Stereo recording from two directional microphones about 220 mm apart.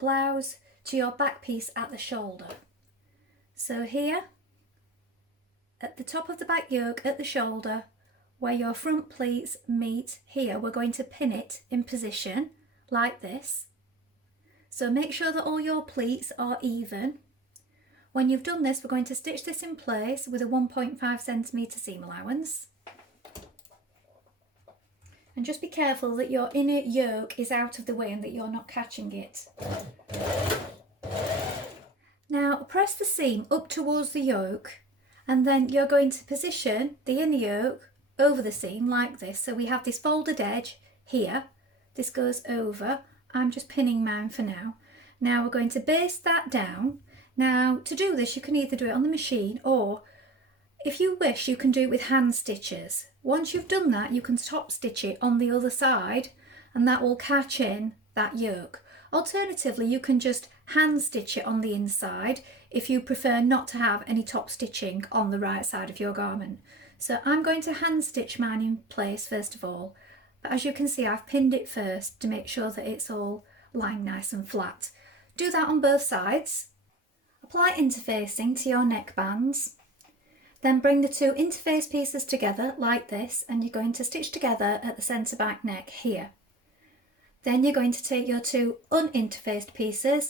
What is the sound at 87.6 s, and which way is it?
Speech, 40° right (ahead or behind).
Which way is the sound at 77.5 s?
45° right (ahead or behind).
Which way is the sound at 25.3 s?
45° right (ahead or behind).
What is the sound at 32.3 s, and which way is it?
A woman's voice, 50° right (ahead or behind).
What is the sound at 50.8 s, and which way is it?
A woman's voice, 50° right (ahead or behind).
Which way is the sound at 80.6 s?
40° right (ahead or behind).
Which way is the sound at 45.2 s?
55° right (ahead or behind).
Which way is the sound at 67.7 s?
50° right (ahead or behind).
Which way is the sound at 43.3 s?
50° right (ahead or behind).